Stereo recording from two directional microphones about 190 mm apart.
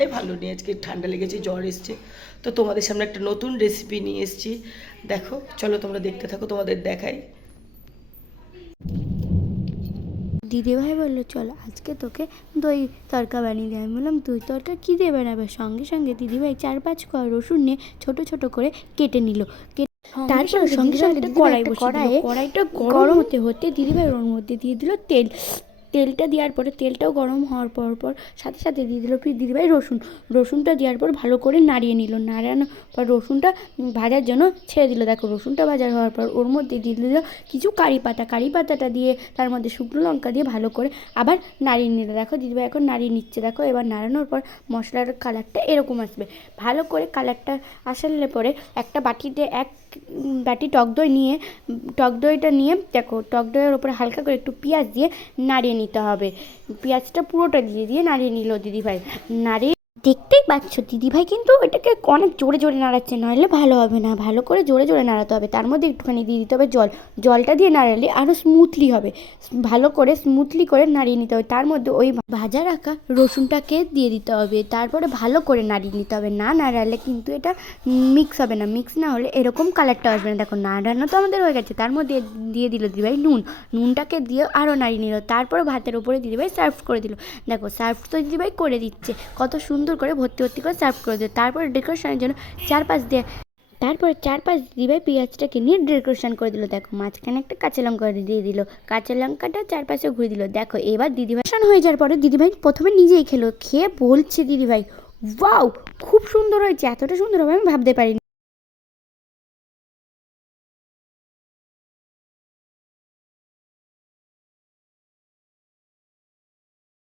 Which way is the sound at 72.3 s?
25° left (ahead or behind).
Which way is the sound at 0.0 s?
5° right (ahead or behind).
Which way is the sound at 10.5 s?
35° left (ahead or behind).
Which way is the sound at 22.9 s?
15° left (ahead or behind).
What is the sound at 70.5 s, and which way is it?
A woman's voice, 15° left (ahead or behind).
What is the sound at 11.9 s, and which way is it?
A woman's voice, 10° left (ahead or behind).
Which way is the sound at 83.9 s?
15° left (ahead or behind).